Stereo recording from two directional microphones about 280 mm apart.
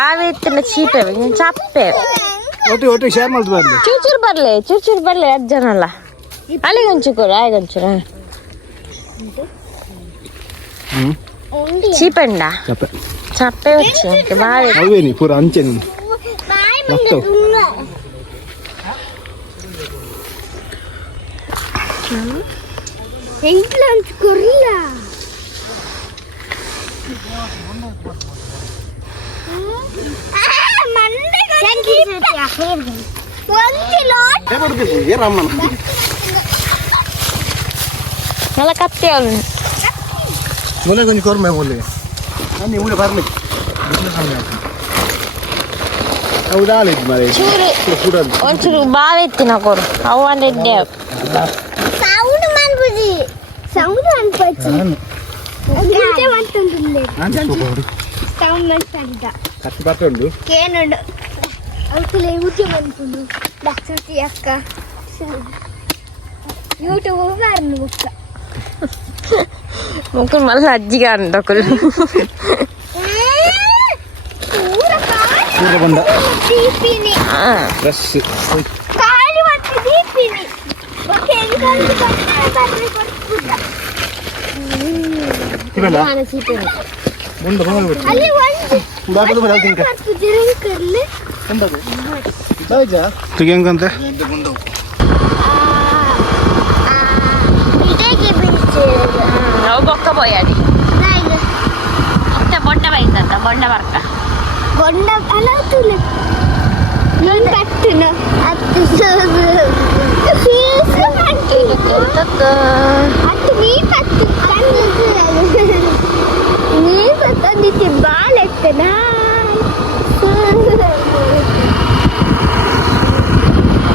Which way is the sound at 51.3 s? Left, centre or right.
Centre.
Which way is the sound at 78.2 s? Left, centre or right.
Right.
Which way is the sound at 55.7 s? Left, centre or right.
Centre.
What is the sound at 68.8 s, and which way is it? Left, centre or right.
Speech, centre.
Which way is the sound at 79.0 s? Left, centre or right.
Centre.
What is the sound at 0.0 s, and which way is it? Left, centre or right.
Speech, centre.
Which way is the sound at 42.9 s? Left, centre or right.
Centre.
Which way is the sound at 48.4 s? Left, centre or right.
Right.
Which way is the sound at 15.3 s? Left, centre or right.
Centre.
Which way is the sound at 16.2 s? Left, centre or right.
Left.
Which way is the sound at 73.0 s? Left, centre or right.
Right.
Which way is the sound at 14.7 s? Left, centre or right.
Right.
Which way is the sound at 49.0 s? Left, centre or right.
Centre.